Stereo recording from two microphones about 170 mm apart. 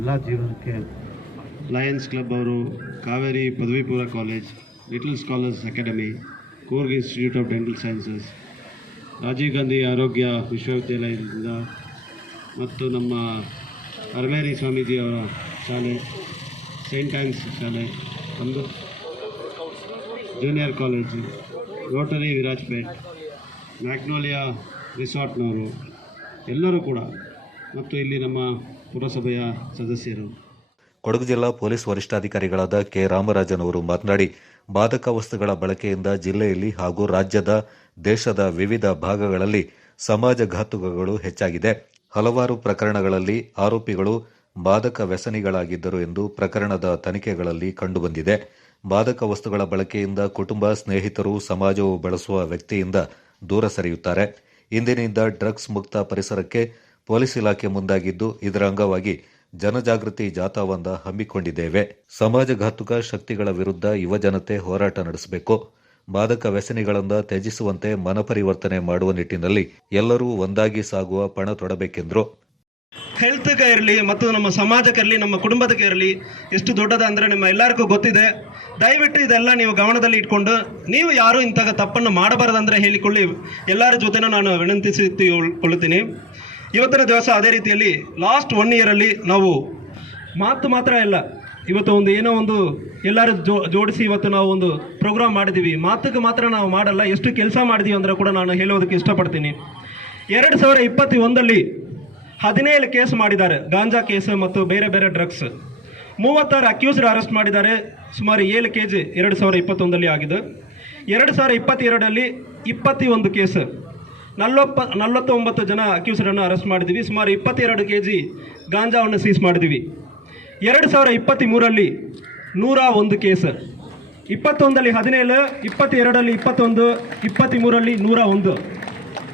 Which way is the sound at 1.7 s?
55° right (ahead or behind).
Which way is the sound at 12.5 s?
55° right (ahead or behind).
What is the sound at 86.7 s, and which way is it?
A man's voice, 45° right (ahead or behind).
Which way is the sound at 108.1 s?
45° right (ahead or behind).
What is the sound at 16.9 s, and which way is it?
A man's voice, 50° right (ahead or behind).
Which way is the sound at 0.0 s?
15° right (ahead or behind).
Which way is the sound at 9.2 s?
40° right (ahead or behind).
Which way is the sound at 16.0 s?
45° left (ahead or behind).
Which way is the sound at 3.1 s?
50° right (ahead or behind).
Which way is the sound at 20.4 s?
50° right (ahead or behind).